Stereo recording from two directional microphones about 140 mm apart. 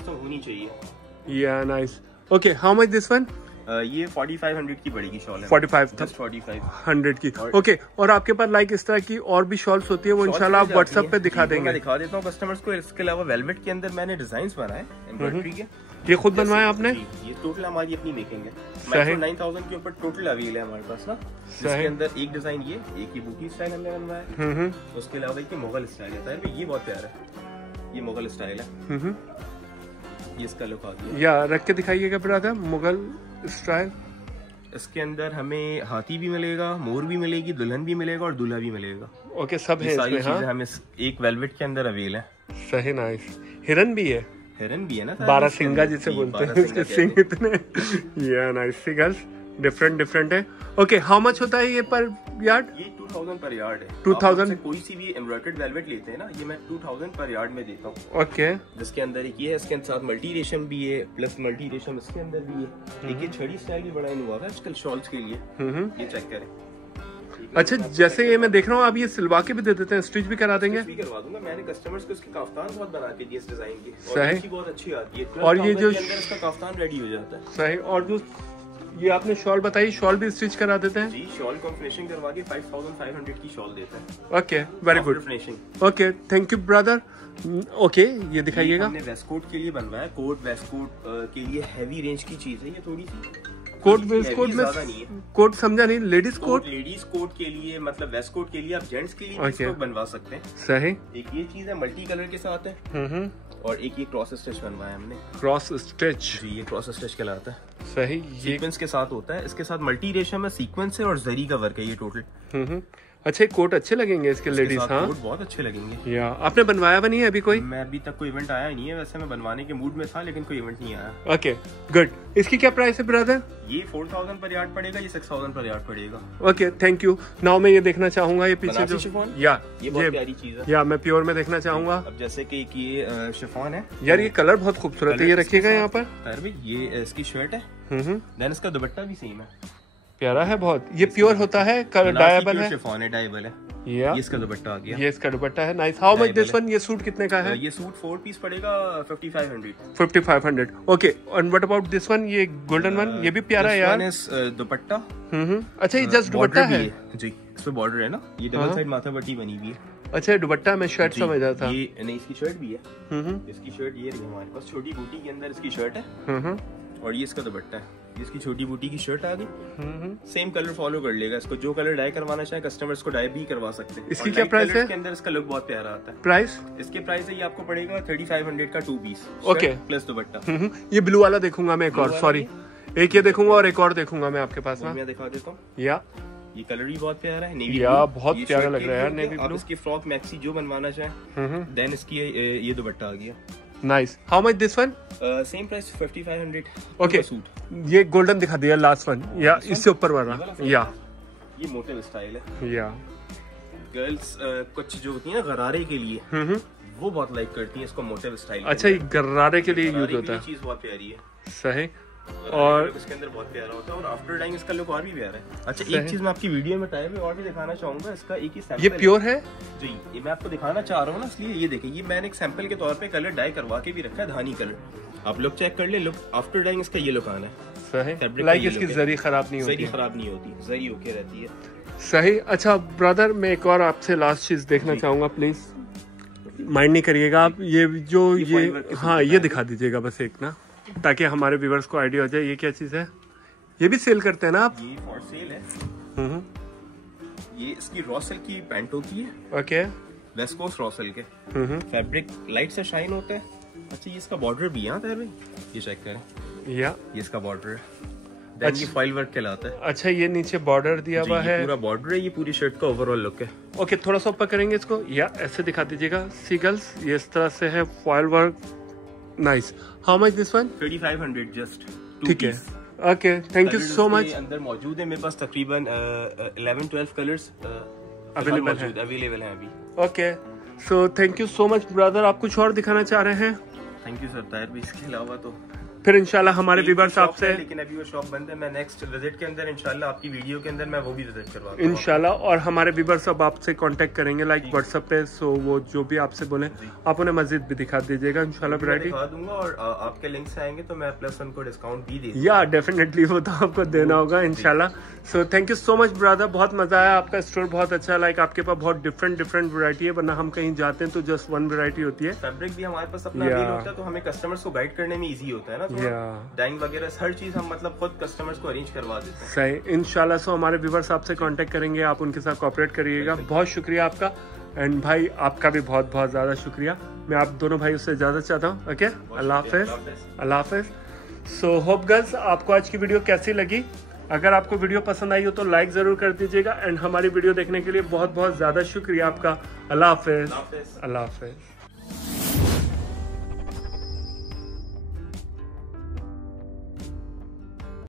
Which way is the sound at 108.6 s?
20° right (ahead or behind).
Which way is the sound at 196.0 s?
65° right (ahead or behind).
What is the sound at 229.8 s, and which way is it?
Speech, 75° right (ahead or behind).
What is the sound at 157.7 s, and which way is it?
Speech, 35° right (ahead or behind).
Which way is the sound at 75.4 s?
10° right (ahead or behind).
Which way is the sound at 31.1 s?
15° right (ahead or behind).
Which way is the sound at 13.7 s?
20° right (ahead or behind).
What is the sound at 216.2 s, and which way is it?
Speech, 40° right (ahead or behind).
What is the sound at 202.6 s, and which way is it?
Speech, 10° right (ahead or behind).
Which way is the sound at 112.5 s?
5° right (ahead or behind).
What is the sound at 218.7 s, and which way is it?
A man's voice, 5° left (ahead or behind).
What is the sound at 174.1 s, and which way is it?
Speech, 10° right (ahead or behind).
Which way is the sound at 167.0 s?
35° right (ahead or behind).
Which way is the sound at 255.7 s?
35° right (ahead or behind).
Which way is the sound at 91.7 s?
60° right (ahead or behind).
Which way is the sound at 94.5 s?
15° right (ahead or behind).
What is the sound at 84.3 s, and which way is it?
Speech, 10° right (ahead or behind).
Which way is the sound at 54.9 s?
30° right (ahead or behind).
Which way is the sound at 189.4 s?
90° right.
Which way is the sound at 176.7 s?
25° right (ahead or behind).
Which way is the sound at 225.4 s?
60° right (ahead or behind).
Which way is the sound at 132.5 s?
45° right (ahead or behind).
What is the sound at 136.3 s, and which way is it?
Speech, 30° right (ahead or behind).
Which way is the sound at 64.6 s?
45° right (ahead or behind).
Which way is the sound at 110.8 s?
10° right (ahead or behind).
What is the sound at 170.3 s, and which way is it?
Speech, 40° right (ahead or behind).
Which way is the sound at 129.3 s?
10° right (ahead or behind).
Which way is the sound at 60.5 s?
75° right (ahead or behind).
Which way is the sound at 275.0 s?
50° right (ahead or behind).